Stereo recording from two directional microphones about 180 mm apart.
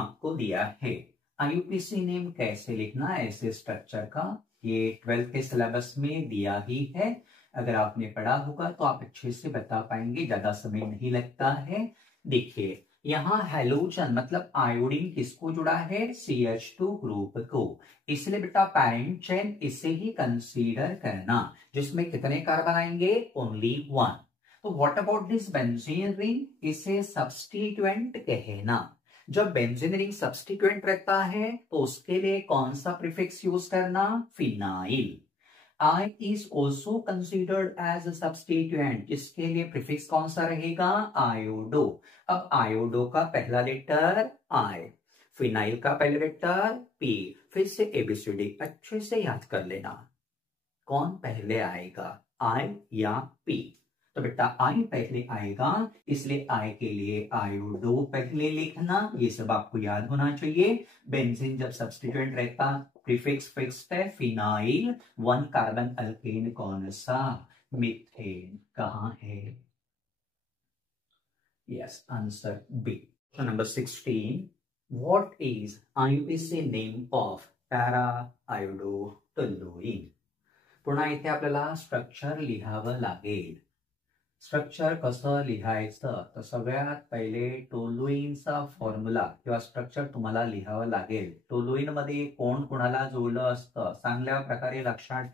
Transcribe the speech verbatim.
आपको दिया है। आईयूपीएसी नेम कैसे लिखना है ऐसे स्ट्रक्चर का, ये ट्वेल्थ के सिलेबस में दिया ही है। अगर आपने पढ़ा होगा तो आप अच्छे से बता पाएंगे, ज्यादा समय नहीं लगता है। देखिए यहाँ हैलोजन मतलब आयोडीन किसको जुड़ा है, सी एच टू ग्रुप को, इसलिए बेटा पैरेंट चेन इसे ही कंसीडर करना, जिसमें कितने कार्बन आएंगे, ओनली वन। तो what about this benzene ring, इसे सब्स्टिट्यूएंट कहना। जब बेंजीन रिंग सब्स्टिट्यूएंट रहता है तो उसके लिए कौन सा प्रीफिक्स यूज करना, phenyl. I is also considered as a substituent, जिसके लिए प्रीफिक्स कौन सा रहेगा, आयोडो। अब आयोडो का पहला लेटर I, फिनाइल का पहला लेटर P, फिर से एबीसीडी अच्छे से याद कर लेना, कौन पहले आएगा, I या P। तो बेटा I पहले आएगा, इसलिए I के लिए आयोडो पहले लिखना, ये सब आपको याद होना चाहिए। बेंजीन जब सब्स्टिट्यूएंट रहता प्रीफिक्स फिक्स्ड है, फिनाइल। वन कार्बन अल्केन कौन सा, मीथेन, कहाँ है, yes answer B. Number sixteen, what is IUPAC name of para आयोडोटोलुईन। पुन्हा इथे आपल्याला स्ट्रक्चर लिहावं लागेल। स्ट्रक्चर कसं लिहायचं, तर सगळ्यात पहिले टोलुईनचा फॉर्म्युला किंवा स्ट्रक्चर तुम्हाला लिहावं लागेल। टोलुईन मध्ये कोण कोणाला जोडलं असतं चांगल्या प्रकारे लक्षात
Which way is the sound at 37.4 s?
5° left (ahead or behind).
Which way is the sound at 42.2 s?
10° left (ahead or behind).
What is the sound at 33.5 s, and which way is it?
Speech, 10° left (ahead or behind).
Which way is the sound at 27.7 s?
15° left (ahead or behind).